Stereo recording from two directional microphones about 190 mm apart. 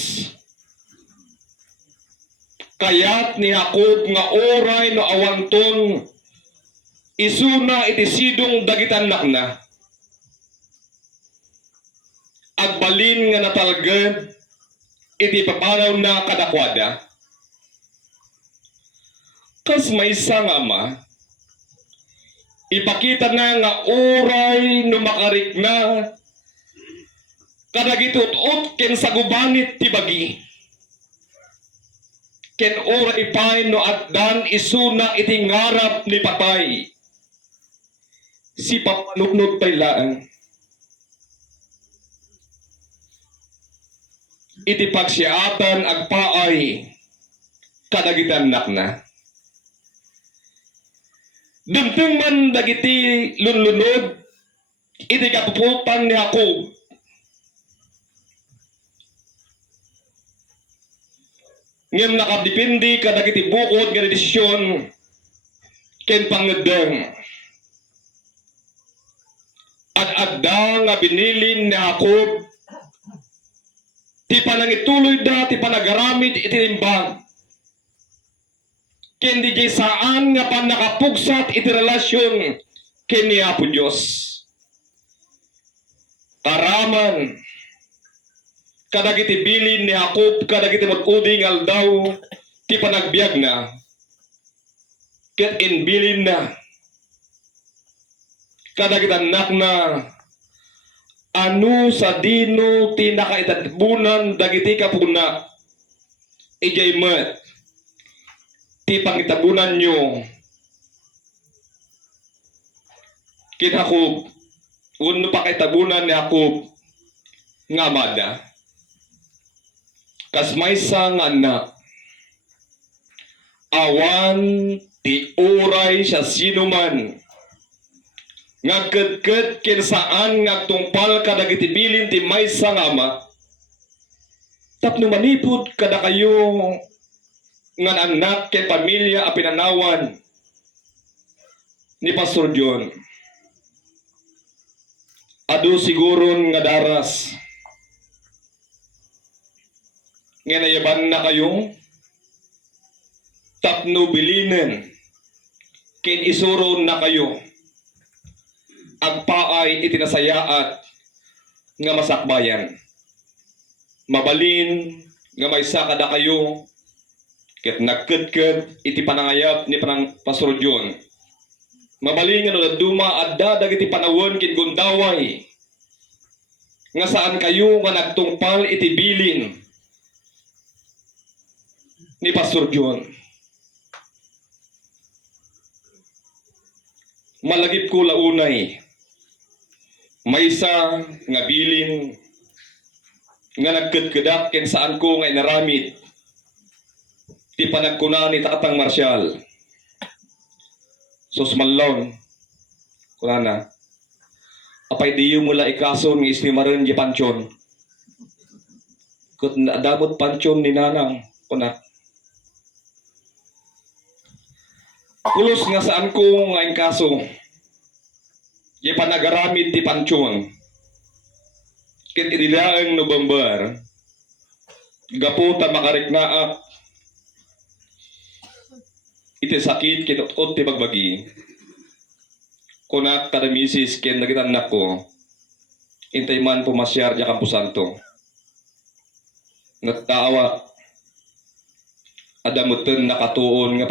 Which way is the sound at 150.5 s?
40° right (ahead or behind).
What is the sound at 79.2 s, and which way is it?
Speech, 40° right (ahead or behind).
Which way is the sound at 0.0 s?
40° right (ahead or behind).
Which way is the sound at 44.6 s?
40° right (ahead or behind).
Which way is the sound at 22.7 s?
40° right (ahead or behind).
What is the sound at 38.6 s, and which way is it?
A man's voice, 40° right (ahead or behind).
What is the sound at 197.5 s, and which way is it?
A man's voice, 40° right (ahead or behind).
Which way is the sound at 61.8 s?
40° right (ahead or behind).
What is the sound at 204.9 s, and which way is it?
A man's voice, 40° right (ahead or behind).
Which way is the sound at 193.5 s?
40° right (ahead or behind).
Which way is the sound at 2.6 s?
40° right (ahead or behind).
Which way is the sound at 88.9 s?
40° right (ahead or behind).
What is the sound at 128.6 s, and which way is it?
A man's voice, 40° right (ahead or behind).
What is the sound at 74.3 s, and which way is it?
Speech, 40° right (ahead or behind).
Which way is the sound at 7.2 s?
40° right (ahead or behind).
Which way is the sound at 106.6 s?
40° right (ahead or behind).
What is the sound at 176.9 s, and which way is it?
Speech, 40° right (ahead or behind).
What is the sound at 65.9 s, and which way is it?
Speech, 40° right (ahead or behind).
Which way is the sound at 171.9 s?
40° right (ahead or behind).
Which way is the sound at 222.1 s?
40° right (ahead or behind).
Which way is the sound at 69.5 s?
40° right (ahead or behind).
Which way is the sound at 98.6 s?
40° right (ahead or behind).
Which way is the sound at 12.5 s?
40° right (ahead or behind).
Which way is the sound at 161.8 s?
40° right (ahead or behind).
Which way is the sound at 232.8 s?
35° right (ahead or behind).